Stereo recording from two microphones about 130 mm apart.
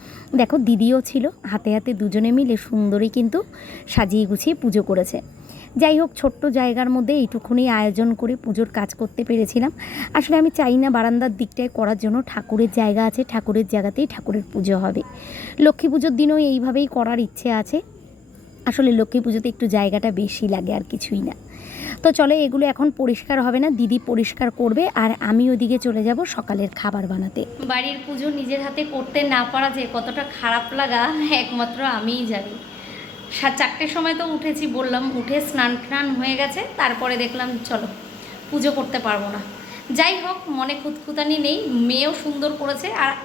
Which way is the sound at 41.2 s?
10° right (ahead or behind).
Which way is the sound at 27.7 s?
10° right (ahead or behind).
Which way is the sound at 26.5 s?
30° left (ahead or behind).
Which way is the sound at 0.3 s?
20° left (ahead or behind).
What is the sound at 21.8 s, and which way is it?
Speech, 15° left (ahead or behind).